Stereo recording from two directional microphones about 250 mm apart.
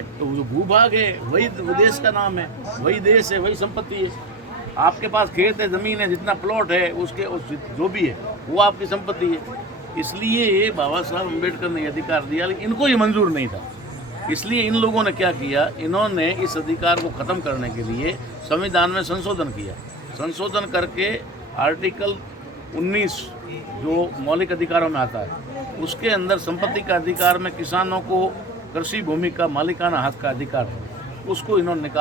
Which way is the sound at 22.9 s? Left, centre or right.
Centre.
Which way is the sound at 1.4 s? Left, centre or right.
Right.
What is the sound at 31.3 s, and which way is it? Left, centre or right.
Speech, centre.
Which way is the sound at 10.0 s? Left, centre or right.
Centre.